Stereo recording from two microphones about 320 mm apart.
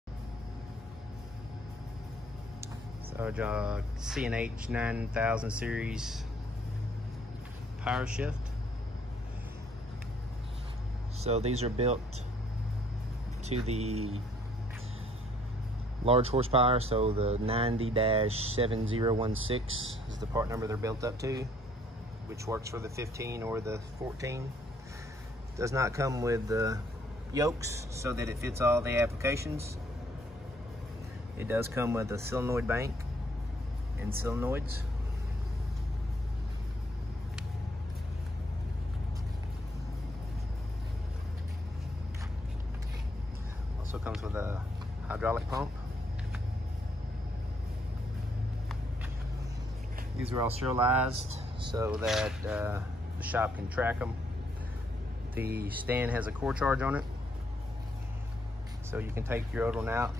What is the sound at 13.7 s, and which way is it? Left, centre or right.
Speech, centre.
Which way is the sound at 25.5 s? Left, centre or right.
Centre.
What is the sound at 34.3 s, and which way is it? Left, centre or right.
Speech, centre.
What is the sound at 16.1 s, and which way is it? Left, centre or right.
Speech, centre.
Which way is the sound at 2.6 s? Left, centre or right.
Centre.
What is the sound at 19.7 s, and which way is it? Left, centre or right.
Speech, right.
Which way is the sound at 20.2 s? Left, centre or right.
Centre.